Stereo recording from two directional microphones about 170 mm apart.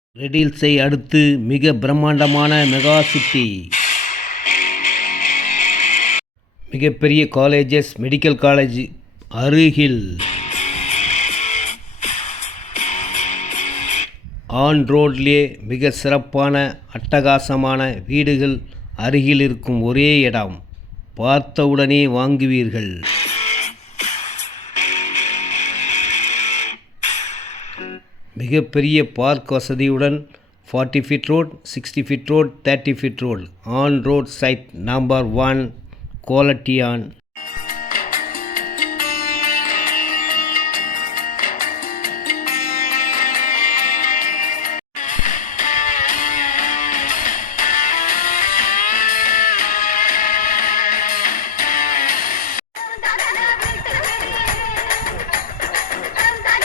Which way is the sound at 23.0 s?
35° left (ahead or behind).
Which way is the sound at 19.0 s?
5° left (ahead or behind).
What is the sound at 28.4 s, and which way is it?
Speech, centre (ahead or behind).